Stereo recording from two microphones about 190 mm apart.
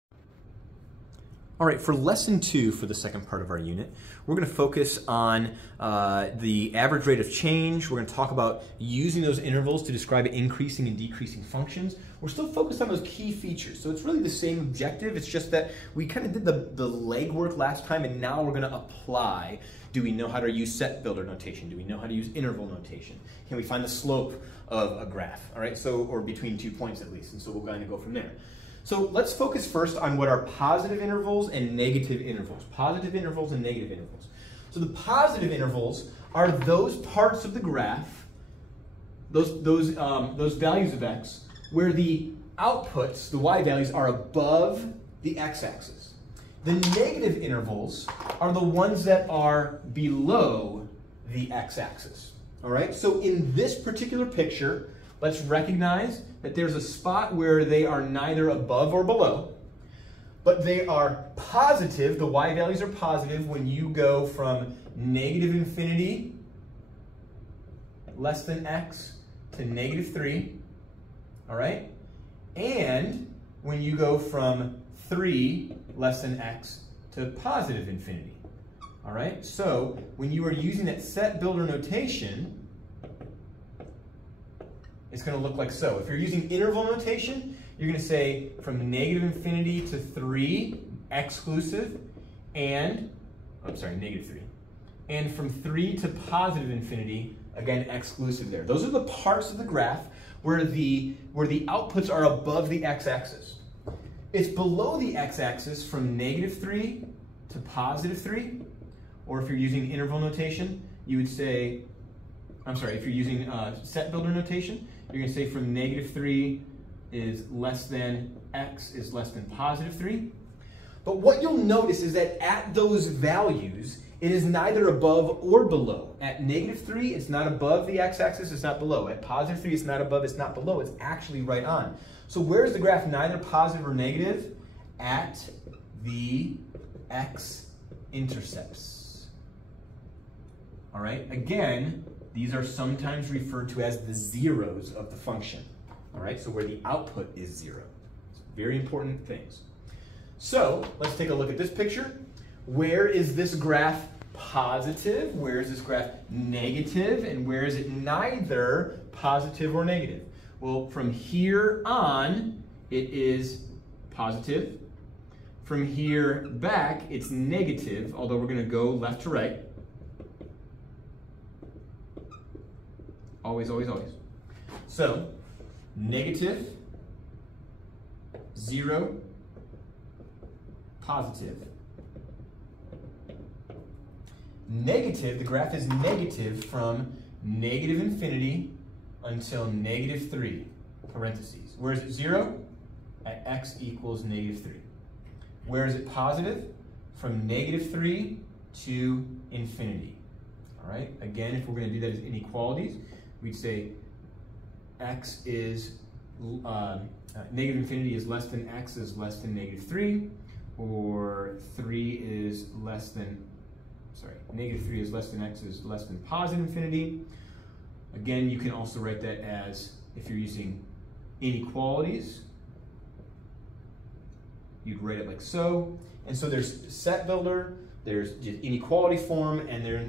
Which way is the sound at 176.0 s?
25° right (ahead or behind).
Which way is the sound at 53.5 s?
35° right (ahead or behind).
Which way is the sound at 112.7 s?
10° right (ahead or behind).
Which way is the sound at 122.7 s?
35° right (ahead or behind).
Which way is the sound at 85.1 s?
15° right (ahead or behind).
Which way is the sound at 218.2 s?
15° right (ahead or behind).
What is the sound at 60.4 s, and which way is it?
Speech, 15° right (ahead or behind).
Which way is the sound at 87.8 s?
10° right (ahead or behind).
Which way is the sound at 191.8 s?
20° right (ahead or behind).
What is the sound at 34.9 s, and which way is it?
Speech, 20° right (ahead or behind).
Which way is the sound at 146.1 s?
15° right (ahead or behind).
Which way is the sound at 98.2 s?
30° right (ahead or behind).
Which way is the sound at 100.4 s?
Centre (ahead or behind).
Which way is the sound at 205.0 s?
15° right (ahead or behind).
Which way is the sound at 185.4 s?
20° right (ahead or behind).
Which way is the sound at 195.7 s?
20° right (ahead or behind).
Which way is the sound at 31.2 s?
20° right (ahead or behind).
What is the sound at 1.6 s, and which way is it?
Speech, 15° right (ahead or behind).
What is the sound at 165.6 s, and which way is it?
Speech, centre (ahead or behind).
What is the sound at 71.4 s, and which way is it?
Speech, 15° right (ahead or behind).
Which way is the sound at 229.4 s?
25° right (ahead or behind).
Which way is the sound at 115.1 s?
10° right (ahead or behind).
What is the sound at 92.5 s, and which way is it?
Speech, 10° right (ahead or behind).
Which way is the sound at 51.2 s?
15° right (ahead or behind).